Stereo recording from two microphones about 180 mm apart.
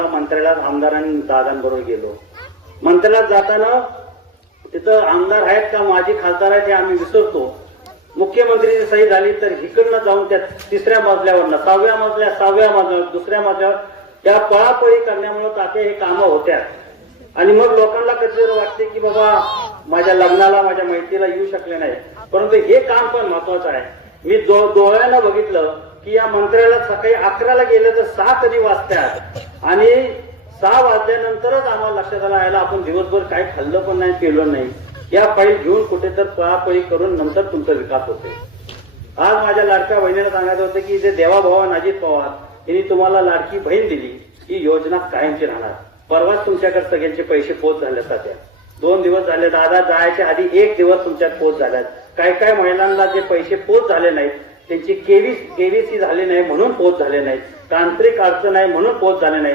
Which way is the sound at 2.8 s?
50° right (ahead or behind).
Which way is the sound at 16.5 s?
50° right (ahead or behind).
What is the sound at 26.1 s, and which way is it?
A man's voice, 50° right (ahead or behind).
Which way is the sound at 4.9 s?
45° right (ahead or behind).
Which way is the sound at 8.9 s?
55° right (ahead or behind).